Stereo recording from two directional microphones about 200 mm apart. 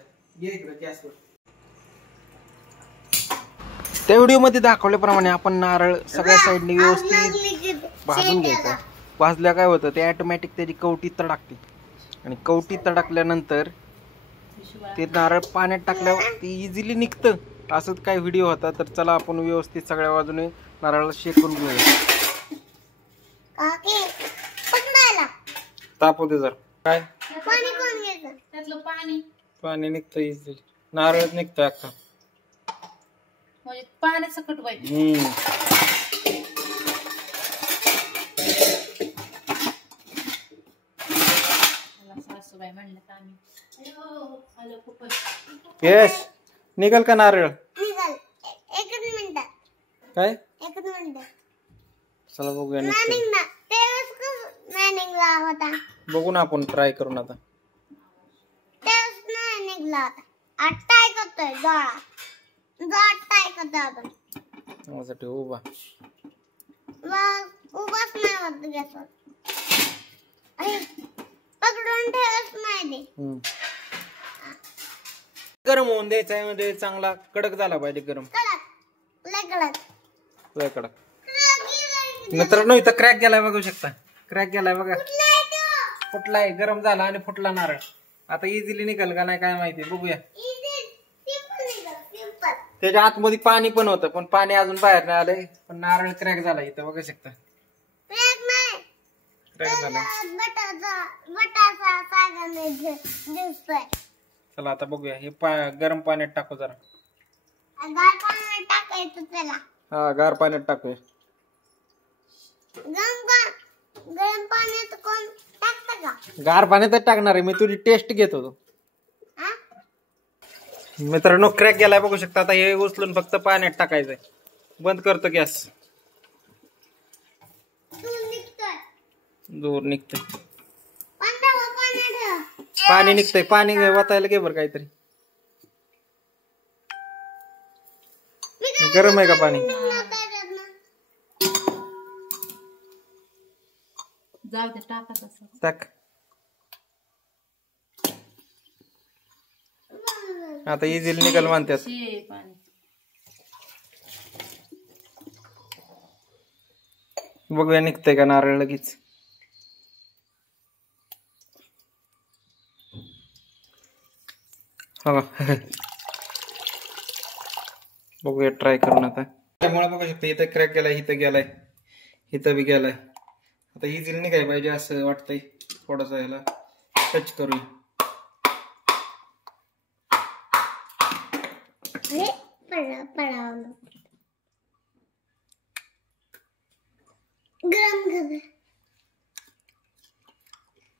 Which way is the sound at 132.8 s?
10° right (ahead or behind).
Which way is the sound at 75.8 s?
30° right (ahead or behind).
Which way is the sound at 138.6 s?
20° right (ahead or behind).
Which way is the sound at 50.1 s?
20° right (ahead or behind).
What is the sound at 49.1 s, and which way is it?
Babbling, centre (ahead or behind).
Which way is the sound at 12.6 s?
5° left (ahead or behind).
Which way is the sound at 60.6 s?
10° left (ahead or behind).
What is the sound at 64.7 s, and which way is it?
Speech, 20° right (ahead or behind).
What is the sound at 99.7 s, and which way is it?
A child's voice, 10° right (ahead or behind).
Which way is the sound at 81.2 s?
55° left (ahead or behind).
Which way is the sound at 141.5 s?
10° right (ahead or behind).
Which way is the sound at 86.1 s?
10° right (ahead or behind).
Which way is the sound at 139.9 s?
15° right (ahead or behind).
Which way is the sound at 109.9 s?
10° right (ahead or behind).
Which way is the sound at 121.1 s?
10° right (ahead or behind).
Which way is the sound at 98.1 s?
Centre (ahead or behind).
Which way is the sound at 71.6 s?
5° left (ahead or behind).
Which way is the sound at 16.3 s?
5° left (ahead or behind).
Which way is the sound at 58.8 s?
10° left (ahead or behind).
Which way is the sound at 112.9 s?
40° right (ahead or behind).